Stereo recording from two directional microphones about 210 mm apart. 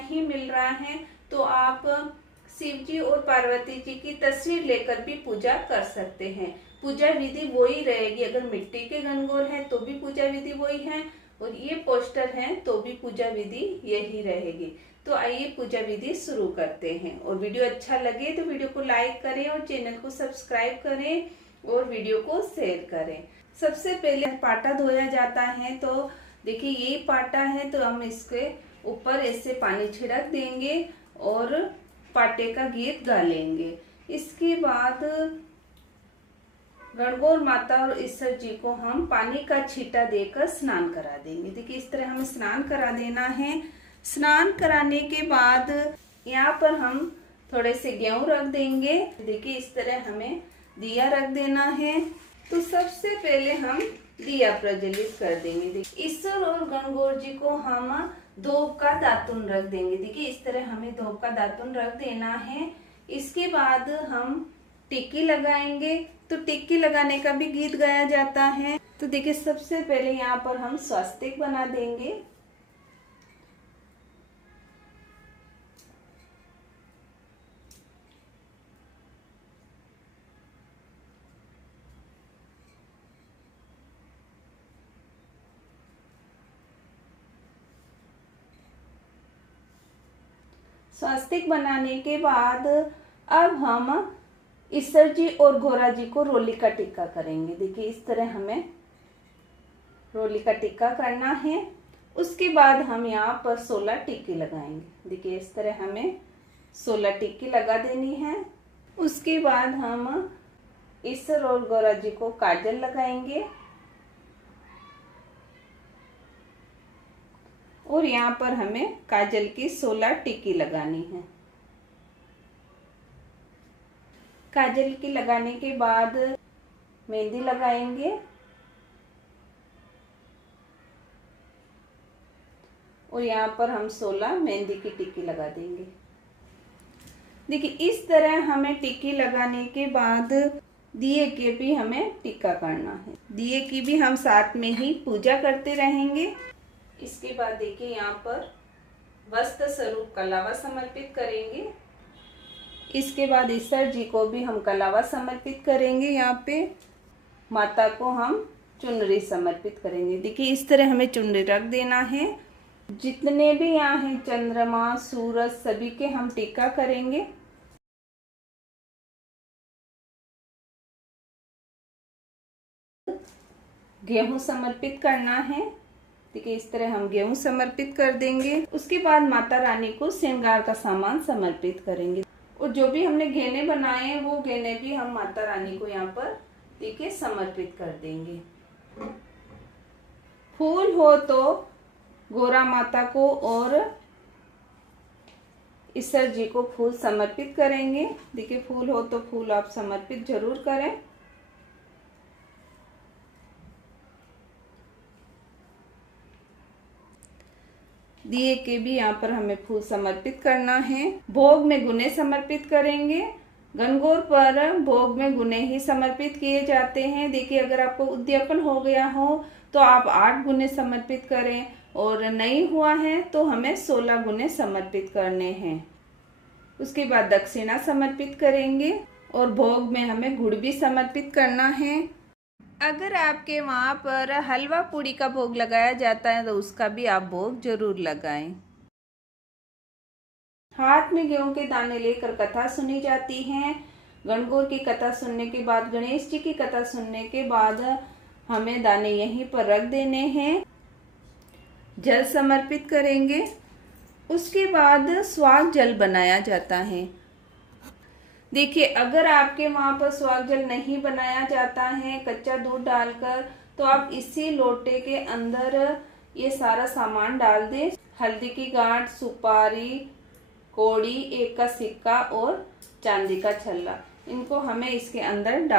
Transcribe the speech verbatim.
नहीं मिल रहा है तो आप शिव जी और पार्वती जी की तस्वीर लेकर भी पूजा कर सकते हैं। पूजा विधि वही रहेगी। अगर मिट्टी के गणगौर है तो भी पूजा विधि वही है, और ये पोस्टर है तो भी पूजा विधि यही रहेगी। तो आइए पूजा विधि शुरू करते हैं। और वीडियो अच्छा लगे तो वीडियो को लाइक करें और चैनल को सब्सक्राइब करें और वीडियो को शेयर करें। सबसे पहले पाटा धोया जाता है। तो देखिए ये पाटा है तो हम इसके ऊपर ऐसे पानी छिड़क देंगे और पाटे का गीत गा लेंगे। इसके बाद गणगौर माता और ईश्वर जी को हम पानी का छींटा देकर स्नान करा देंगे। देखिए इस तरह हमें स्नान करा देना है। स्नान कराने के बाद यहाँ पर हम थोड़े से गेहूं रख देंगे। देखिए इस तरह हमें दिया रख देना है। तो सबसे पहले हम दिया प्रज्वलित कर देंगे। ईश्वर और गणगौर जी को हम धूप का दातुन रख देंगे। देखिए इस तरह हमें धूप का दातुन रख देना है। इसके बाद हम टिक्की लगाएंगे। तो टिक्की लगाने का भी गीत गाया जाता है। तो देखिए सबसे पहले यहाँ पर हम स्वास्तिक बना देंगे। स्वास्तिक बनाने के बाद अब हम ईश्वर जी और गौरा जी को रोली का टिक्का करेंगे। देखिए इस तरह हमें रोली का टिक्का करना है। उसके बाद हम यहाँ पर सोलह टिक्की लगाएंगे। देखिए इस तरह हमें सोलह टिक्की लगा देनी है। उसके बाद हम ईश्वर और गौरा जी को काजल लगाएंगे और यहाँ पर हमें काजल की सोलह टिक्की लगानी है। काजल की लगाने के बाद मेहंदी लगाएंगे और यहाँ पर हम सोलह मेहंदी की टिक्की लगा देंगे। देखिए इस तरह हमें टिक्की लगाने के बाद दिए के भी हमें टिक्का करना है। दिए की भी हम साथ में ही पूजा करते रहेंगे। इसके बाद देखिए यहाँ पर वस्त्र स्वरूप कलावा समर्पित करेंगे। इसके बाद ईश्वर जी को भी हम कलावा समर्पित करेंगे। यहाँ पे माता को हम चुनरी समर्पित करेंगे। देखिए इस तरह हमें चुनरी रख देना है। जितने भी यहाँ हैं चंद्रमा, सूरज, सभी के हम टीका करेंगे। गेहूं समर्पित करना है। देखिए इस तरह हम गेहूं समर्पित कर देंगे। उसके बाद माता रानी को श्रृंगार का सामान समर्पित करेंगे और जो भी हमने गहने बनाए हैं वो गहने भी हम माता रानी को यहाँ पर देखिए समर्पित कर देंगे। फूल हो तो गौरा माता को और ईश्वर जी को फूल समर्पित करेंगे। देखिए फूल हो तो फूल आप समर्पित जरूर करें। दिए के भी यहाँ पर हमें फूल समर्पित करना है। भोग में गुने समर्पित करेंगे। गणगौर पर भोग में गुने ही समर्पित किए जाते हैं। देखिए अगर आपको उद्यापन हो गया हो तो आप आठ गुने समर्पित करें और नहीं हुआ है तो हमें सोलह गुने समर्पित करने हैं। उसके बाद दक्षिणा समर्पित करेंगे और भोग में हमें गुड़ भी समर्पित करना है। अगर आपके वहाँ पर हलवा पूड़ी का भोग लगाया जाता है तो उसका भी आप भोग जरूर लगाएं। हाथ में गेहूं के दाने लेकर कथा सुनी जाती है। गणगौर की कथा सुनने के बाद, गणेश जी की कथा सुनने के बाद हमें दाने यहीं पर रख देने हैं। जल समर्पित करेंगे। उसके बाद स्वाग जल बनाया जाता है। देखिए अगर आपके वहाँ पर स्वाग जल नहीं बनाया जाता है कच्चा दूध डालकर, तो आप इसी लोटे के अंदर ये सारा सामान डाल दें। हल्दी की गांठ, सुपारी, कौड़ी, एक का सिक्का और चांदी का छल्ला, इनको हमें इसके अंदर डाल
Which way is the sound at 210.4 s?
40° right (ahead or behind).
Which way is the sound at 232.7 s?
Centre (ahead or behind).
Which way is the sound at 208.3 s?
40° right (ahead or behind).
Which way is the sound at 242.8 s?
25° right (ahead or behind).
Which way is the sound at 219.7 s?
40° right (ahead or behind).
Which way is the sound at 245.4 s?
25° right (ahead or behind).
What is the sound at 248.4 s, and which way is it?
A woman's voice, 25° right (ahead or behind).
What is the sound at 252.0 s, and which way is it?
A woman's voice, 40° right (ahead or behind).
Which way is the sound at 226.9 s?
35° right (ahead or behind).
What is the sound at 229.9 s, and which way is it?
A woman's voice, 35° right (ahead or behind).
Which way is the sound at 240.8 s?
30° right (ahead or behind).